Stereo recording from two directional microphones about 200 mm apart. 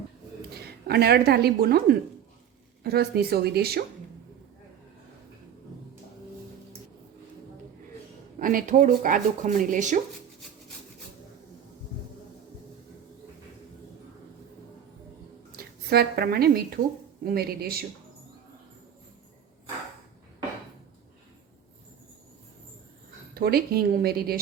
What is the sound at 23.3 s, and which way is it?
Speech, 50° right (ahead or behind).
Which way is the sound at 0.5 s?
50° right (ahead or behind).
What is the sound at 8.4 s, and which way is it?
Speech, 45° right (ahead or behind).